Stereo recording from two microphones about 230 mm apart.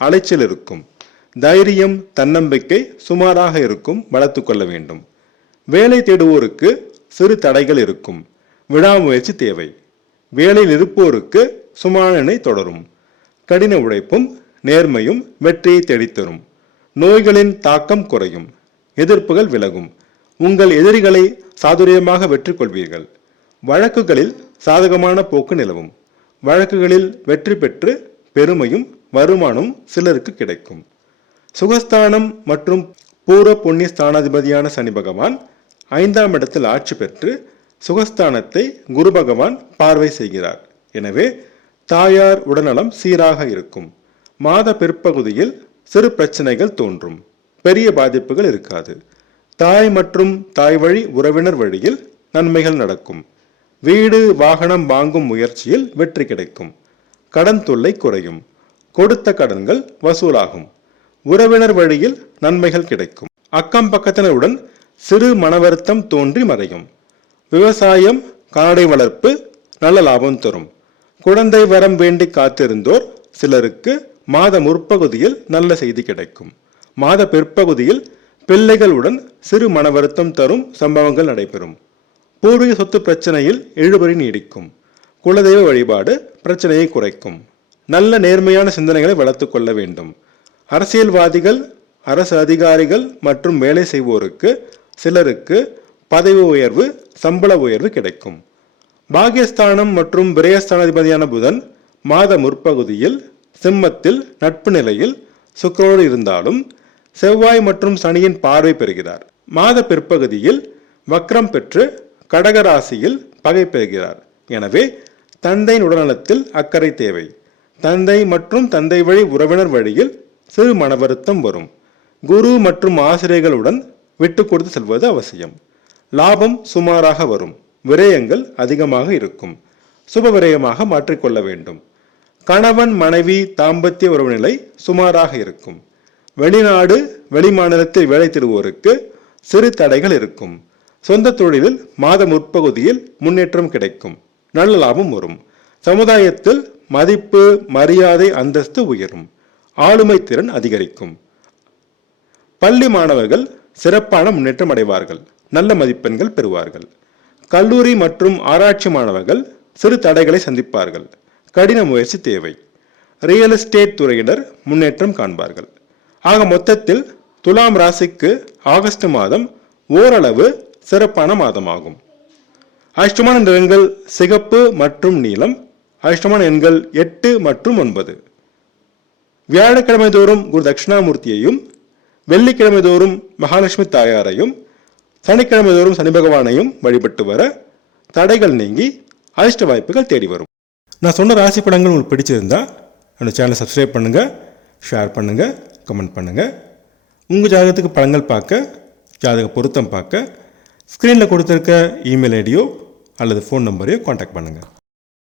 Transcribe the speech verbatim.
அலைச்சல் இருக்கும். தைரியம், தன்னம்பிக்கை சுமாராக இருக்கும், வளர்த்து கொள்ள வேண்டும். வேலை தேடுவோருக்கு சிறு தடைகள் இருக்கும், விடாமுயற்சி தேவை. வேலையில் இருப்போருக்கு சுமாரனை தொடரும். கடின உழைப்பும் நேர்மையும் வெற்றியை தேடித்தரும். நோய்களின் தாக்கம் குறையும், எதிர்ப்புகள் விலகும். உங்கள் எதிரிகளை சாதுரியமாக வெற்றி கொள்வீர்கள். வழக்குகளில் சாதகமான போக்கு நிலவும். வழக்குகளில் வெற்றி பெற்று பெருமையும் வருமானம் சிலருக்கு கிடைக்கும். சுகஸ்தானம் மற்றும் பூர்வ புண்ணிய ஸ்தானாதிபதியான சனி பகவான் ஐந்தாம் இடத்தில் ஆட்சி பெற்று சுகஸ்தானத்தை குரு பகவான் பார்வை செய்கிறார். எனவே தாயார் உடல்நலம் சீராக இருக்கும். மாத பிற்பகுதியில் சிறு பிரச்சனைகள் தோன்றும், பெரிய பாதிப்புகள் இருக்காது. தாய் மற்றும் தாய் வழி உறவினர் வழியில் நன்மைகள் நடக்கும். வீடு வாகனம் வாங்கும் முயற்சியில் வெற்றி கிடைக்கும். கடன் தொல்லை குறையும். கொடுத்த கடன்கள் வசூலாகும். உறவினர் வழியில் நன்மைகள் கிடைக்கும். அக்கம் பக்கத்தினருடன் சிறு மன வருத்தம் தோன்றி மறையும். விவசாயம், காடை வளர்ப்பு நல்ல லாபம் தரும். குழந்தை வரம் வேண்டி காத்திருந்தோர் சிலருக்கு மாத முற்பகுதியில் நல்ல செய்தி கிடைக்கும். மாத பிற்பகுதியில் பிள்ளைகளுடன் சிறு மன வருத்தம் தரும் சம்பவங்கள் நடைபெறும். பூர்வீக சொத்து பிரச்சனையில் இழுபறி நீடிக்கும். குலதெய்வ வழிபாடு பிரச்சனையை குறைக்கும். நல்ல நேர்மையான சிந்தனைகளை வளர்த்து கொள்ள வேண்டும். அரசியல்வாதிகள், அரசு அதிகாரிகள் மற்றும் வேலை செய்வோருக்கு சிலருக்கு பதவி உயர்வு, சம்பள உயர்வு கிடைக்கும். பாகியஸ்தானம் மற்றும் விரயஸ்தானாதிபதியான புதன் மாத முற்பகுதியில் சிம்மத்தில் நட்பு நிலையில் சுக்கிரனோடு இருந்தாலும் செவ்வாய் மற்றும் சனியின் பார்வை பெறுகிறார். மாத பிற்பகுதியில் வக்ரம் பெற்று கடகராசியில் பகை பெறுகிறார். எனவே தந்தையின் உடல்நலத்தில் அக்கறை தேவை. தந்தை மற்றும் தந்தை வழி உறவினர் வழியில் சிறு மன வருத்தம் வரும். குரு மற்றும் ஆசிரியர்களுடன் விட்டு கொடுத்து செல்வது அவசியம். லாபம் சுமாராக வரும். விரயங்கள் அதிகமாக இருக்கும். சுப விரயமாக மாற்றிக்கொள்ள வேண்டும். கணவன் மனைவி தாம்பத்திய உறவு நிலை சுமாராக இருக்கும். வெளிநாடு வெளிமாநிலத்தில் வேலை தேடுவோருக்கு சிறு தடைகள் இருக்கும். சொந்த தொழிலில் மாத முற்பகுதியில் முன்னேற்றம் கிடைக்கும். நல்ல லாபம் வரும். சமுதாயத்தில் மதிப்பு, மரியாதை, அந்தஸ்து உயரும். ஆளுமை திறன் அதிகரிக்கும். பள்ளி மாணவர்கள் சிறப்பான முன்னேற்றம் அடைவார்கள். நல்ல மதிப்பெண்கள் பெறுவார்கள். கல்லூரி மற்றும் ஆராய்ச்சி மாணவர்கள் சிறு தடைகளை சந்திப்பார்கள். கடின முயற்சி தேவை. ரியல் எஸ்டேட் துறையினர் முன்னேற்றம் காண்பார்கள். ஆக மொத்தத்தில் துலாம் ராசிக்கு ஆகஸ்ட் மாதம் ஓரளவு சிறப்பான மாதமாகும். அதிர்ஷ்டமான நிறங்கள் சிகப்பு மற்றும் நீலம். அதிர்ஷ்டமான எண்கள் எட்டு மற்றும் ஒன்பது. வியாழக்கிழமை தோறும் குரு தட்சிணாமூர்த்தியையும், வெள்ளிக்கிழமை தோறும் மகாலட்சுமி தாயாரையும், சனிக்கிழமை தோறும் சனி பகவானையும் வழிபட்டு வர தடைகள் நீங்கி அதிர்ஷ்ட வாய்ப்புகள் தேடி வரும். நான் சொன்ன ராசி படங்கள் உங்களுக்கு பிடிச்சிருந்தா என்னோட சேனலை சப்ஸ்கிரைப் பண்ணுங்கள், ஷேர் பண்ணுங்கள், கமெண்ட் பண்ணுங்கள். உங்கள் ஜாதகத்துக்கு படங்கள் பார்க்க, ஜாதக பொருத்தம் பார்க்க ஸ்க்ரீனில் கொடுத்துருக்க இமெயில் ஐடியோ அல்லது ஃபோன் நம்பரையோ கான்டாக்ட் பண்ணுங்கள்.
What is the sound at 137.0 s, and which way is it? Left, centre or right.
A man's voice, left.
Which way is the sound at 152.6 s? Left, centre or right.
Left.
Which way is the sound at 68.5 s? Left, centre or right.
Left.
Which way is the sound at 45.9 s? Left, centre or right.
Left.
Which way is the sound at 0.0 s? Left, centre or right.
Left.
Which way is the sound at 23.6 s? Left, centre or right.
Left.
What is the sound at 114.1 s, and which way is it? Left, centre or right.
A man's voice, left.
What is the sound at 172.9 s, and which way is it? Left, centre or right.
A man's voice, left.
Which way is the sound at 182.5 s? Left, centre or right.
Left.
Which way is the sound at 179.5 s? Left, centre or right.
Left.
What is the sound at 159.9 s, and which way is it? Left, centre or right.
A man's voice, left.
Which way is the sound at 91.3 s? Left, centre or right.
Left.